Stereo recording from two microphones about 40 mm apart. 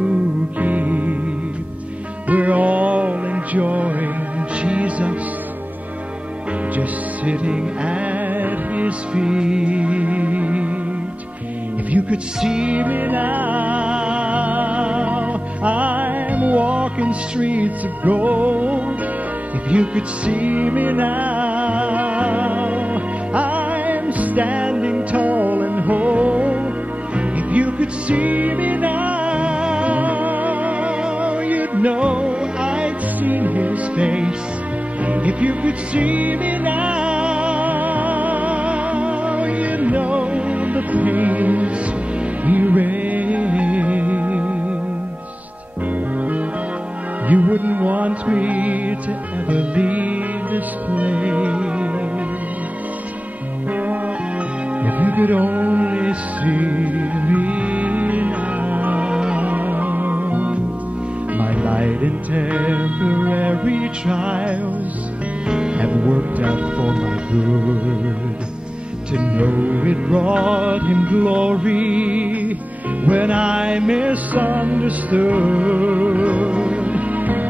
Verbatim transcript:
keep. We're all enjoying Jesus, just sitting at His feet. If you could see me now, I'm walking streets of gold. If you could see me now, I'm standing tall and whole. If you could see me now, you'd know I'd seen His face. If you could see me now, you'd know the pain's erased. You wouldn't want me to ever leave this place. If you could only see me now, my light and temporary trials have worked out for my good. To know it brought Him glory when I misunderstood.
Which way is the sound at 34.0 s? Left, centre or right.
Right.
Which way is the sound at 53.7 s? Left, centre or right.
Right.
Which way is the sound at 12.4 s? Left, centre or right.
Centre.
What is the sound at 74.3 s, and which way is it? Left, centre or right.
Music, right.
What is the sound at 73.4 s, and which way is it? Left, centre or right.
Music, right.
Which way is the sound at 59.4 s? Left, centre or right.
Right.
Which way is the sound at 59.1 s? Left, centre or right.
Right.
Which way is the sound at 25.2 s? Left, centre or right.
Right.